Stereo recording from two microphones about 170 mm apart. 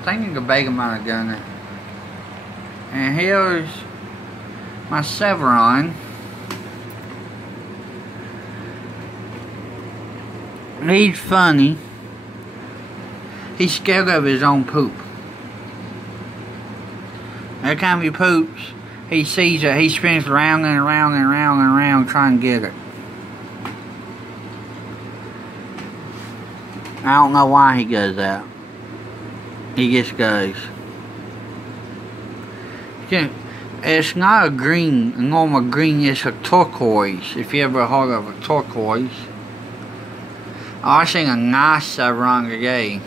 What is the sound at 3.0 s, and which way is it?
Speech, 10° left (ahead or behind).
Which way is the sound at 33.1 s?
Centre (ahead or behind).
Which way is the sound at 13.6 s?
5° left (ahead or behind).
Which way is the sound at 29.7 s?
Centre (ahead or behind).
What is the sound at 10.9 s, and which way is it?
Speech, 5° right (ahead or behind).